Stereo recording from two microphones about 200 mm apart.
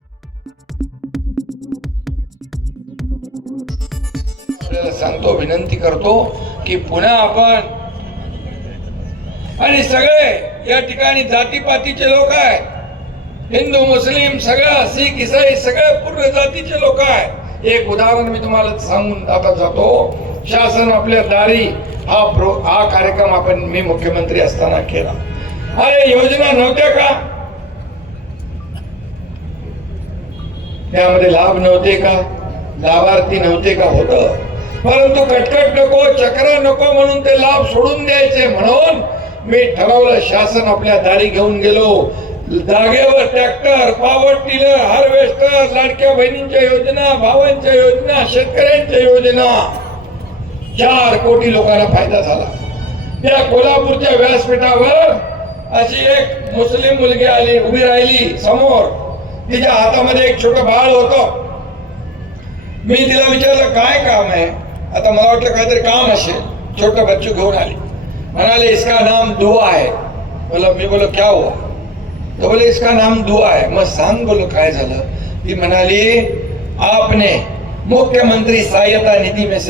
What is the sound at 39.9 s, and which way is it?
A man's voice, 45° right (ahead or behind).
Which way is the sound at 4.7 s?
45° right (ahead or behind).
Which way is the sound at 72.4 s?
45° right (ahead or behind).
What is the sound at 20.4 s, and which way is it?
A man's voice, 40° right (ahead or behind).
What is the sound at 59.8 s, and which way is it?
A man's voice, 40° right (ahead or behind).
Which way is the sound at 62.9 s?
45° right (ahead or behind).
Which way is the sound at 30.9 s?
40° right (ahead or behind).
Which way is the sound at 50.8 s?
45° right (ahead or behind).